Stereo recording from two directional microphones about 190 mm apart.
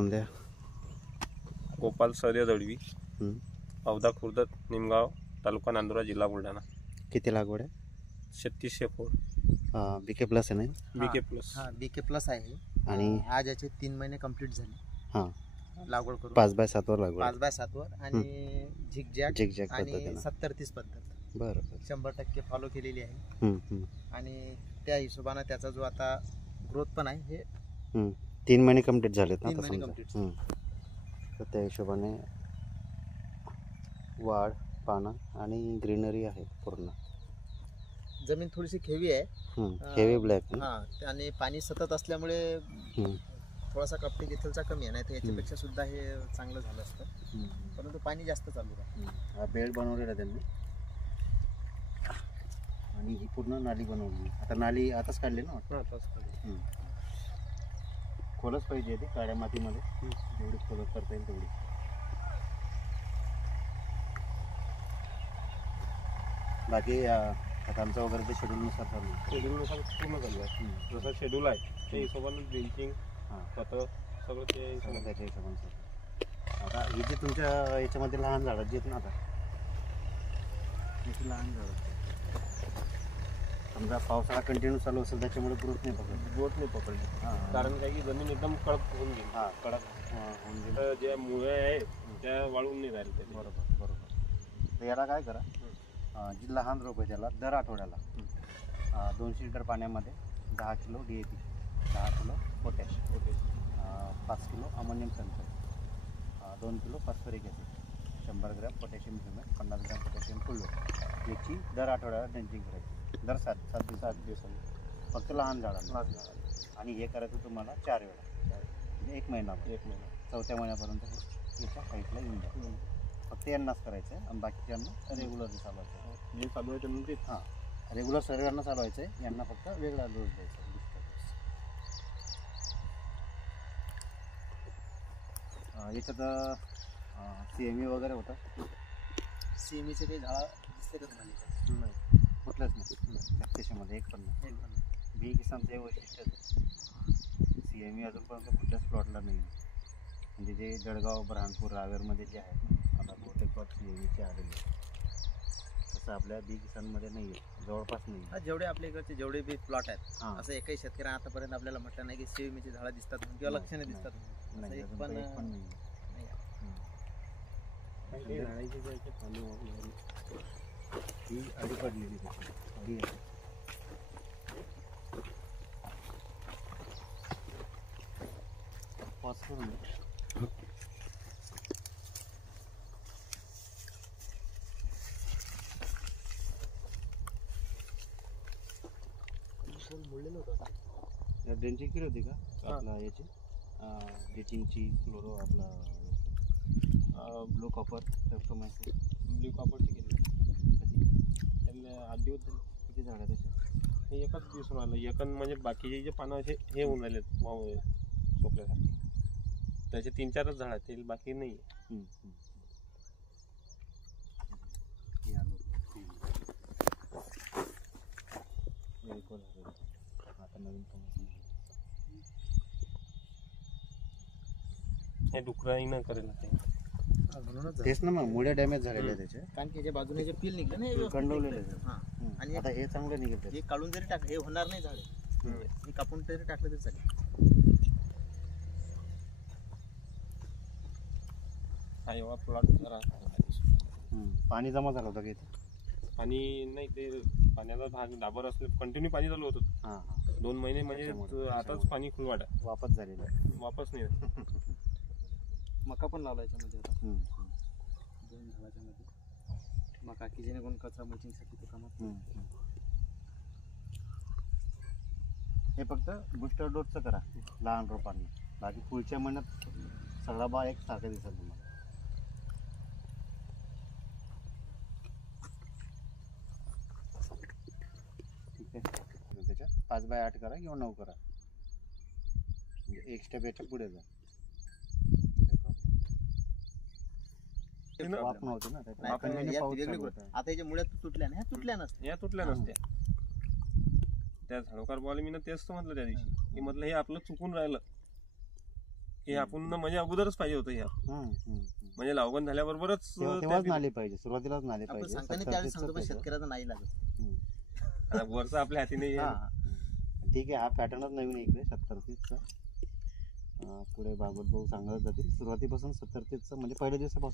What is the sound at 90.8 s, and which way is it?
Speech, 30° right (ahead or behind).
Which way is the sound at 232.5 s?
15° right (ahead or behind).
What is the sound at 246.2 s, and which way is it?
Speech, 35° left (ahead or behind).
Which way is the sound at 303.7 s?
25° right (ahead or behind).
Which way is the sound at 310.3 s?
25° right (ahead or behind).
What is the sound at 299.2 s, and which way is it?
Speech, centre (ahead or behind).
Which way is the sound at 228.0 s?
40° right (ahead or behind).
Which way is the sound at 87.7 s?
60° right (ahead or behind).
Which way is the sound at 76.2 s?
5° left (ahead or behind).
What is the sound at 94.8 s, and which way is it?
Speech, 15° left (ahead or behind).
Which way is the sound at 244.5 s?
25° right (ahead or behind).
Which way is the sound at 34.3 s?
5° left (ahead or behind).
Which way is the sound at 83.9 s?
Centre (ahead or behind).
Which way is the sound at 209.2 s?
25° right (ahead or behind).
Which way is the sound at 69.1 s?
35° right (ahead or behind).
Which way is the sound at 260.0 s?
15° left (ahead or behind).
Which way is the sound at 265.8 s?
15° right (ahead or behind).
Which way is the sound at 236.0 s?
5° right (ahead or behind).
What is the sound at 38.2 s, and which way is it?
Speech, 30° right (ahead or behind).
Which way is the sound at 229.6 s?
20° left (ahead or behind).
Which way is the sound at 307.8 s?
15° left (ahead or behind).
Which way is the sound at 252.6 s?
15° right (ahead or behind).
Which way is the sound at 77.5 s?
5° left (ahead or behind).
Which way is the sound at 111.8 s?
10° left (ahead or behind).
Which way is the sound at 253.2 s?
20° left (ahead or behind).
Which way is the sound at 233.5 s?
Centre (ahead or behind).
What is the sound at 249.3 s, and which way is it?
Speech, 20° left (ahead or behind).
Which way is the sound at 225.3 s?
15° left (ahead or behind).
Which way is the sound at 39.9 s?
5° left (ahead or behind).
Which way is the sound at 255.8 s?
20° left (ahead or behind).